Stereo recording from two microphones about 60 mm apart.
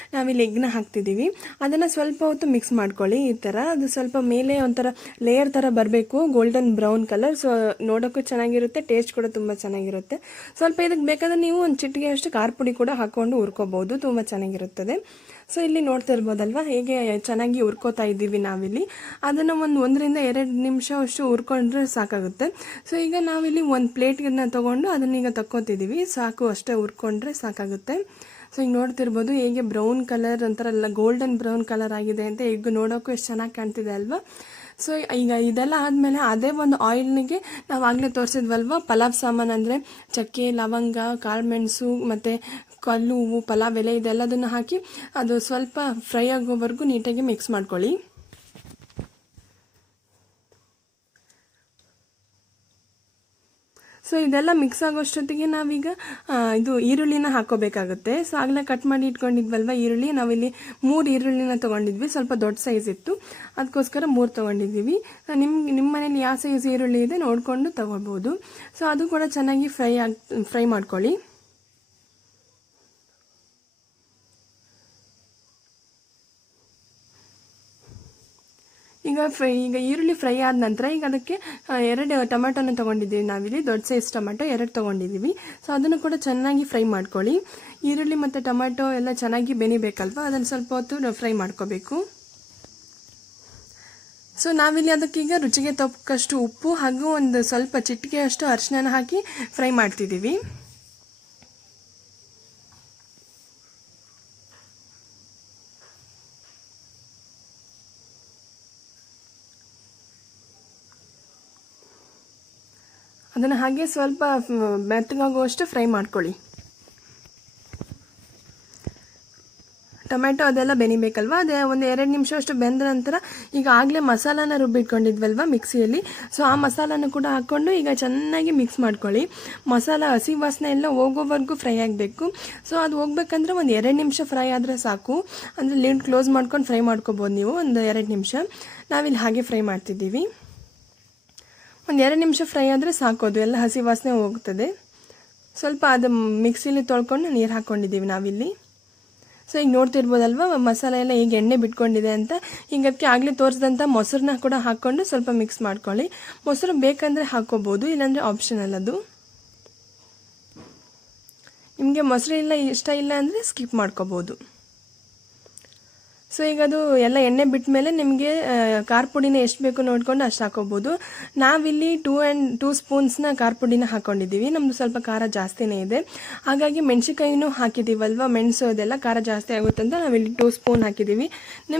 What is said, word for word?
ನಾವಿಲ್ಲಿ ಎಗ್ನ ಹಾಕ್ತಿದ್ದೀವಿ. ಅದನ್ನು ಸ್ವಲ್ಪ ಹೊತ್ತು ಮಿಕ್ಸ್ ಮಾಡ್ಕೊಳ್ಳಿ. ಈ ಥರ ಅದು ಸ್ವಲ್ಪ ಮೇಲೆ ಒಂಥರ ಲೇಯರ್ ಥರ ಬರಬೇಕು, ಗೋಲ್ಡನ್ ಬ್ರೌನ್ ಕಲರ್. ಸೊ ನೋಡೋಕ್ಕೂ ಚೆನ್ನಾಗಿರುತ್ತೆ, ಟೇಸ್ಟ್ ಕೂಡ ತುಂಬ ಚೆನ್ನಾಗಿರುತ್ತೆ. ಸ್ವಲ್ಪ ಇದಕ್ಕೆ ಬೇಕಾದ್ರೆ ನೀವು ಒಂದು ಚಿಟಿಗೆ ಅಷ್ಟು ಖಾರ ಪುಡಿ ಕೂಡ ಹಾಕ್ಕೊಂಡು ಹುರ್ಕೋಬೋದು, ತುಂಬ ಚೆನ್ನಾಗಿರುತ್ತದೆ. ಸೊ ಇಲ್ಲಿ ನೋಡ್ತಾ ಇರ್ಬೋದಲ್ವ ಹೇಗೆ ಚೆನ್ನಾಗಿ ಹುರ್ಕೋತಾ ಇದ್ದೀವಿ ನಾವಿಲ್ಲಿ. ಅದನ್ನು ಒಂದು ಒಂದರಿಂದ ಎರಡು ನಿಮಿಷ ಅಷ್ಟು ಹುರ್ಕೊಂಡ್ರೆ ಸಾಕಾಗುತ್ತೆ. ಸೊ ಈಗ ನಾವಿಲ್ಲಿ ಒಂದು ಪ್ಲೇಟ್ಗನ್ನ ತೊಗೊಂಡು ಅದನ್ನೀಗ ತಕ್ಕೋತಿದ್ದೀವಿ. ಸಾಕು, ಅಷ್ಟೇ ಹುರ್ಕೊಂಡ್ರೆ ಸಾಕಾಗುತ್ತೆ. ಸೊ ಈಗ ನೋಡ್ತಿರ್ಬೋದು ಹೇಗೆ ಬ್ರೌನ್ ಕಲರ್ ಒಂಥರ ಗೋಲ್ಡನ್ ಬ್ರೌನ್ ಕಲರ್ ಆಗಿದೆ ಅಂತ. ಈಗ ನೋಡೋಕ್ಕೂ ಎಷ್ಟು ಚೆನ್ನಾಗಿ ಕಾಣ್ತಿದೆ ಅಲ್ವಾ. ಸೊ ಈಗ ಇದೆಲ್ಲ ಆದಮೇಲೆ ಅದೇ ಒಂದು ಆಯಿಲ್ನಿಗೆ ನಾವು ಆಗಲೇ ತೋರಿಸಿದ್ವಲ್ವ ಪಲಾವ್ ಸಾಮಾನು, ಅಂದರೆ ಚಕ್ಕೆ, ಲವಂಗ, ಕಾಳುಮೆಣಸು ಮತ್ತು ಕಲ್ಲು ಹೂವು, ಪಲಾವ್ ಎಲೆ ಇದೆಲ್ಲದನ್ನು ಹಾಕಿ ಅದು ಸ್ವಲ್ಪ ಫ್ರೈ ಆಗೋವರೆಗೂ ನೀಟಾಗಿ ಮಿಕ್ಸ್ ಮಾಡ್ಕೊಳ್ಳಿ. ಸೊ ಇದೆಲ್ಲ ಮಿಕ್ಸ್ ಆಗೋಷ್ಟೊತ್ತಿಗೆ ನಾವೀಗ ಇದು ಈರುಳ್ಳಿನ ಹಾಕೋಬೇಕಾಗುತ್ತೆ. ಸೊ ಆಗಲೇ ಕಟ್ ಮಾಡಿ ಇಟ್ಕೊಂಡಿದ್ವಲ್ವ ಈರುಳ್ಳಿ, ನಾವಿಲ್ಲಿ ಮೂರು ಈರುಳ್ಳಿನ ತೊಗೊಂಡಿದ್ವಿ. ಸ್ವಲ್ಪ ದೊಡ್ಡ ಸೈಜ್ ಇತ್ತು, ಅದಕ್ಕೋಸ್ಕರ ಮೂರು ತೊಗೊಂಡಿದ್ದೀವಿ. ನಿಮ್ಗೆ ನಿಮ್ಮ ಮನೇಲಿ ಯಾವ ಸೈಜ್ ಈರುಳ್ಳಿ ಇದೆ ನೋಡಿಕೊಂಡು ತೊಗೊಳ್ಬೋದು. ಸೊ ಅದು ಕೂಡ ಚೆನ್ನಾಗಿ ಫ್ರೈ ಆಗಿ ಫ್ರೈ ಮಾಡ್ಕೊಳ್ಳಿ. ಈಗ ಫ್ರೈ ಈಗ ಈರುಳ್ಳಿ ಫ್ರೈ ಆದ ನಂತರ ಈಗ ಅದಕ್ಕೆ ಎರಡು ಟೊಮೆಟೊನ ತೊಗೊಂಡಿದ್ದೀವಿ ನಾವಿಲ್ಲಿ, ದೊಡ್ಡ ಸೈಜ್ ಟೊಮೆಟೊ ಎರಡು ತೊಗೊಂಡಿದ್ದೀವಿ. ಸೊ ಅದನ್ನು ಕೂಡ ಚೆನ್ನಾಗಿ ಫ್ರೈ ಮಾಡ್ಕೊಳ್ಳಿ. ಈರುಳ್ಳಿ ಮತ್ತು ಟೊಮೆಟೊ ಎಲ್ಲ ಚೆನ್ನಾಗಿ ಬೆನಿಬೇಕಲ್ವ, ಅದನ್ನು ಸ್ವಲ್ಪ ಹೊತ್ತು ಫ್ರೈ ಮಾಡ್ಕೋಬೇಕು. ಸೊ ನಾವಿಲ್ಲಿ ಅದಕ್ಕೀಗ ರುಚಿಗೆ ತಕ್ಕಷ್ಟು ಉಪ್ಪು ಹಾಗೂ ಒಂದು ಸ್ವಲ್ಪ ಚಿಟಿಕೆಯಷ್ಟು ಅರಿಶಿನ ಹಾಕಿ ಫ್ರೈ ಮಾಡ್ತಿದ್ದೀವಿ. ಅದನ್ನು ಹಾಗೆ ಸ್ವಲ್ಪ ಮೆತ್ತಗಾಗುವಷ್ಟು ಫ್ರೈ ಮಾಡ್ಕೊಳ್ಳಿ. ಟೊಮೆಟೊ ಅದೆಲ್ಲ ಬೆನಿಬೇಕಲ್ವ, ಅದೇ ಒಂದು ಎರಡು ನಿಮಿಷ ಅಷ್ಟು ಬೆಂದ ನಂತರ ಈಗ ಆಗಲೇ ಮಸಾಲಾನ ರುಬ್ಬಿಟ್ಕೊಂಡಿದ್ವಲ್ವ ಮಿಕ್ಸಿಯಲ್ಲಿ. ಸೊ ಆ ಮಸಾಲಾನ ಕೂಡ ಹಾಕ್ಕೊಂಡು ಈಗ ಚೆನ್ನಾಗಿ ಮಿಕ್ಸ್ ಮಾಡ್ಕೊಳ್ಳಿ. ಮಸಾಲ ಹಸಿ ವಾಸನೆ ಎಲ್ಲ ಹೋಗೋವರೆಗೂ ಫ್ರೈ ಆಗಬೇಕು. ಸೊ ಅದು ಹೋಗ್ಬೇಕಂದ್ರೆ ಒಂದು ಎರಡು ನಿಮಿಷ ಫ್ರೈ ಆದರೆ ಸಾಕು, ಅಂದರೆ ಲಿಡ್ ಕ್ಲೋಸ್ ಮಾಡ್ಕೊಂಡು ಫ್ರೈ ಮಾಡ್ಕೋಬೋದು ನೀವು ಒಂದು ಎರಡು ನಿಮಿಷ. ನಾವಿಲ್ಲಿ ಹಾಗೆ ಫ್ರೈ ಮಾಡ್ತಿದ್ದೀವಿ. ಒಂದು ಎರಡು ನಿಮಿಷ ಫ್ರೈ ಆದರೆ ಸಾಕೋದು, ಎಲ್ಲ ಹಸಿ ವಾಸನೆ ಹೋಗ್ತದೆ. ಸ್ವಲ್ಪ ಅದು ಮಿಕ್ಸಿಲಿ ತೊಳ್ಕೊಂಡು ನೀರು ಹಾಕ್ಕೊಂಡಿದ್ದೀವಿ ನಾವಿಲ್ಲಿ. ಸೊ ಈಗ ನೋಡ್ತಿರ್ಬೋದಲ್ವ ಮಸಾಲೆ ಎಲ್ಲ ಈಗ ಎಣ್ಣೆ ಬಿಟ್ಕೊಂಡಿದೆ ಅಂತ. ಈಗ ಅದಕ್ಕೆ ಆಗಲೇ ತೋರಿಸಿದಂಥ ಮೊಸರನ್ನ ಕೂಡ ಹಾಕ್ಕೊಂಡು ಸ್ವಲ್ಪ ಮಿಕ್ಸ್ ಮಾಡ್ಕೊಳ್ಳಿ. ಮೊಸರು ಬೇಕಂದರೆ ಹಾಕ್ಕೋಬೋದು, ಇಲ್ಲಾಂದರೆ ಆಪ್ಷನಲ್ ಅದು. ನಿಮಗೆ ಮೊಸರು ಇಲ್ಲ ಇಷ್ಟ ಇಲ್ಲ ಅಂದರೆ ಸ್ಕಿಪ್ ಮಾಡ್ಕೋಬೋದು. ಸೊ ಈಗ ಅದು ಎಲ್ಲ ಎಣ್ಣೆ ಬಿಟ್ಟ ಮೇಲೆ ನಿಮಗೆ ಖಾರ ಪುಡಿನ ಎಷ್ಟು ಬೇಕು ನೋಡ್ಕೊಂಡು ಅಷ್ಟು ಹಾಕೋಬೋದು. ನಾವಿಲ್ಲಿ ಟೂ ಆ್ಯಂಡ್ ಟೂ ಸ್ಪೂನ್ಸ್ನ ಖಾರ ಪುಡಿನ ಹಾಕ್ಕೊಂಡಿದ್ದೀವಿ. ನಮ್ಮದು ಸ್ವಲ್ಪ ಖಾರ ಜಾಸ್ತಿನೇ ಇದೆ, ಹಾಗಾಗಿ ಮೆಣಸಿನ್ಕಾಯಿನೂ ಹಾಕಿದ್ದೀವಲ್ವ, ಮೆಣಸು ಅದೆಲ್ಲ ಖಾರ ಜಾಸ್ತಿ ಆಗುತ್ತೆ ಅಂತ ನಾವಿಲ್ಲಿ ಟೂ ಸ್ಪೂನ್ ಹಾಕಿದ್ದೀವಿ.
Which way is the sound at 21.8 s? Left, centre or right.
Left.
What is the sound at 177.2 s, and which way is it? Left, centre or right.
A woman's voice, left.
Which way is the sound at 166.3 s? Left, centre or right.
Left.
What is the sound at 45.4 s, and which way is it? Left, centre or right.
Speech, left.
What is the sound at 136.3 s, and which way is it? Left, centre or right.
A woman's voice, left.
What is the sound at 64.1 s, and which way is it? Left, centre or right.
A woman's voice, left.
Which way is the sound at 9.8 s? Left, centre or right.
Left.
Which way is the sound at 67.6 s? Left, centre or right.
Left.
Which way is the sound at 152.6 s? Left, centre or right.
Left.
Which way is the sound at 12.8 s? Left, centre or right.
Left.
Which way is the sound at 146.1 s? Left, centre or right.
Left.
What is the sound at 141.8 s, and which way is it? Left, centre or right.
A woman's voice, left.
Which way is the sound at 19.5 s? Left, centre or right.
Left.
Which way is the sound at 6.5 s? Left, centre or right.
Left.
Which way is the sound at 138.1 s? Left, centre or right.
Left.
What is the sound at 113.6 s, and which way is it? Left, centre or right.
A woman's voice, left.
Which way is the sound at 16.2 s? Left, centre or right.
Left.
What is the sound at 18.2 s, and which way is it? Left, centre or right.
Speech, left.